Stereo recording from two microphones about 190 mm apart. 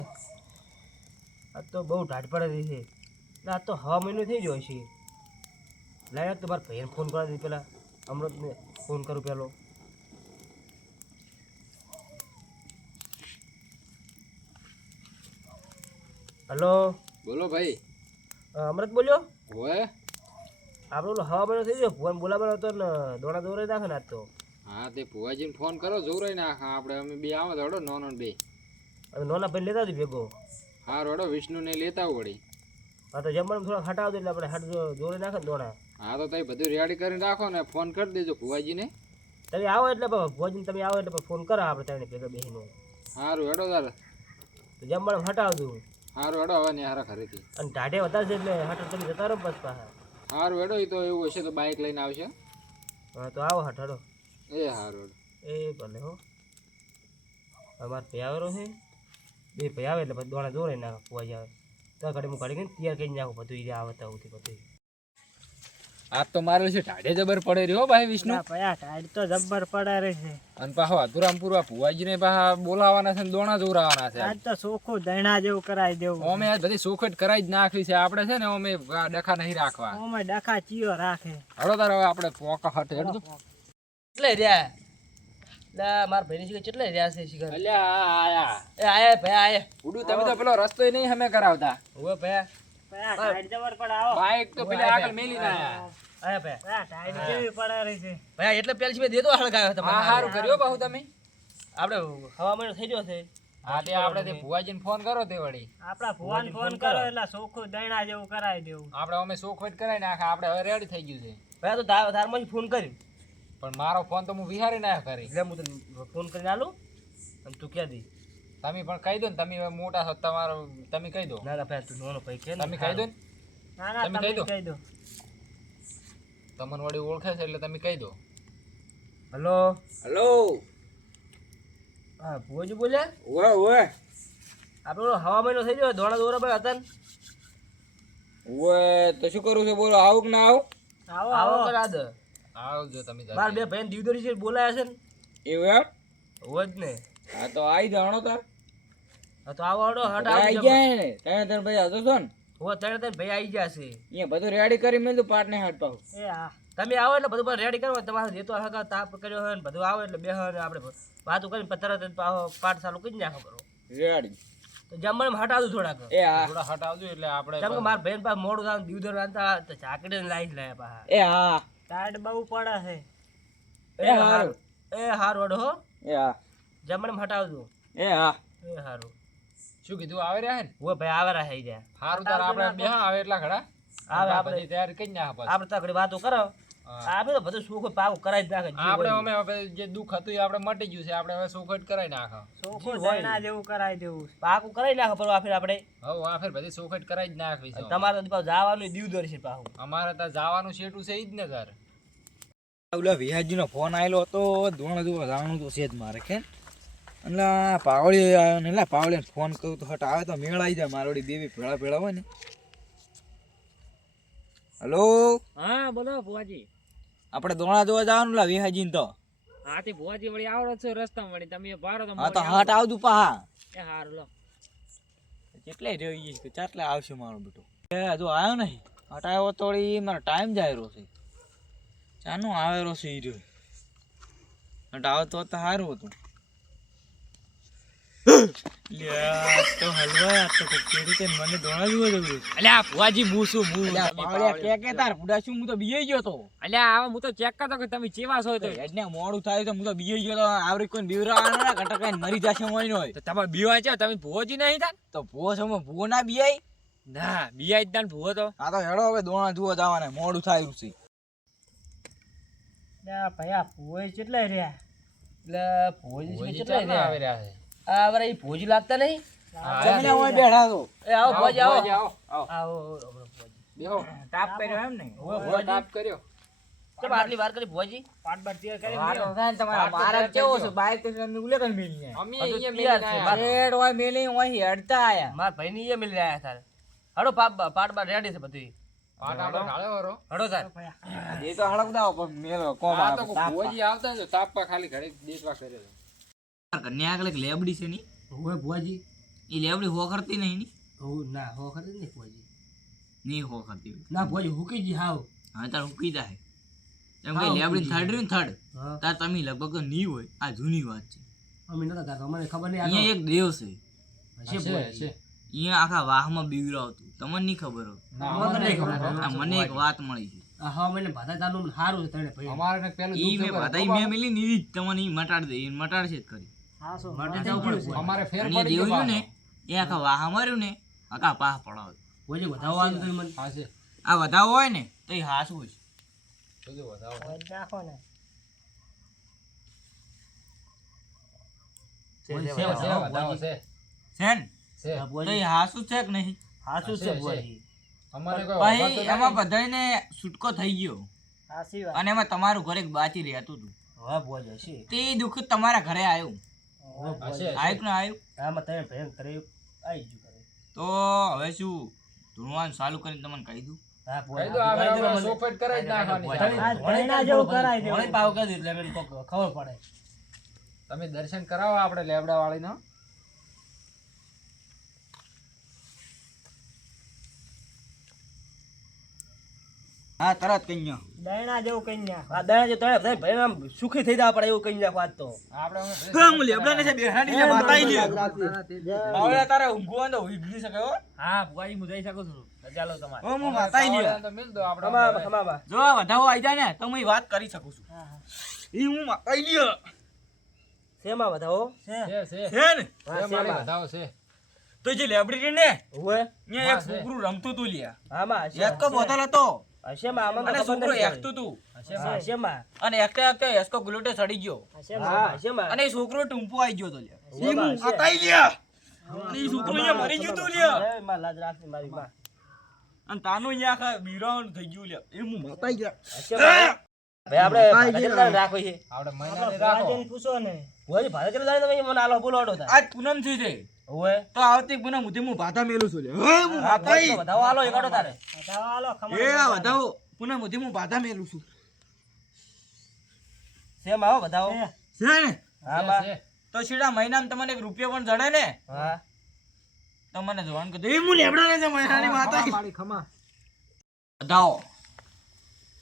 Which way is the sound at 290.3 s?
5° right (ahead or behind).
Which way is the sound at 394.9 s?
15° left (ahead or behind).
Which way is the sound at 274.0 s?
10° left (ahead or behind).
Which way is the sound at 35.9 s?
50° right (ahead or behind).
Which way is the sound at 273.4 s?
15° right (ahead or behind).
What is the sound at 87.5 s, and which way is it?
Speech, 35° left (ahead or behind).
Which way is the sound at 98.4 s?
5° right (ahead or behind).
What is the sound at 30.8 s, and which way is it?
Speech, 50° right (ahead or behind).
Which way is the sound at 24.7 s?
50° right (ahead or behind).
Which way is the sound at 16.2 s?
Centre (ahead or behind).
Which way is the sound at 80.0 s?
10° left (ahead or behind).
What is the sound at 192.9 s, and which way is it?
Speech, 10° left (ahead or behind).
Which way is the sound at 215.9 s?
60° right (ahead or behind).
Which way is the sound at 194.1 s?
5° right (ahead or behind).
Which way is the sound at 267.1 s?
15° right (ahead or behind).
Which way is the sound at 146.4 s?
Centre (ahead or behind).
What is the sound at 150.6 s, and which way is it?
A man's voice, 75° right (ahead or behind).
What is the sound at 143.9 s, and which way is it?
Speech, centre (ahead or behind).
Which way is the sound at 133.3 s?
75° right (ahead or behind).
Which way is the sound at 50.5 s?
45° right (ahead or behind).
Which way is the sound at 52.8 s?
Centre (ahead or behind).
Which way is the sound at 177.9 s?
10° left (ahead or behind).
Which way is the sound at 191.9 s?
10° right (ahead or behind).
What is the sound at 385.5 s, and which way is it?
Speech, 20° right (ahead or behind).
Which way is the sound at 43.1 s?
50° right (ahead or behind).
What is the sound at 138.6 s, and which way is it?
Speech, 85° right.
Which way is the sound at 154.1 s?
75° right (ahead or behind).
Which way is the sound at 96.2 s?
Centre (ahead or behind).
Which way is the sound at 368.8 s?
10° left (ahead or behind).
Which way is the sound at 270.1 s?
20° left (ahead or behind).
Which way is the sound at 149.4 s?
Centre (ahead or behind).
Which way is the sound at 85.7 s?
Centre (ahead or behind).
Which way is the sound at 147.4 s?
70° right (ahead or behind).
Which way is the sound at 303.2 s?
Centre (ahead or behind).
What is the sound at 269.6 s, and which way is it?
Speech, 15° right (ahead or behind).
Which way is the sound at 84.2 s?
Centre (ahead or behind).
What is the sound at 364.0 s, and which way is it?
A man's voice, 15° right (ahead or behind).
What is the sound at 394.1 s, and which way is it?
Speech, 15° right (ahead or behind).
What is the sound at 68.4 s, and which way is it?
Speech, 5° left (ahead or behind).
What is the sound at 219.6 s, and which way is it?
Speech, 60° right (ahead or behind).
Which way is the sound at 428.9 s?
20° right (ahead or behind).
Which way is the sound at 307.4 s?
Centre (ahead or behind).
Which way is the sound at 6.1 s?
Centre (ahead or behind).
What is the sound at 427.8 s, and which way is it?
A man's voice, 5° right (ahead or behind).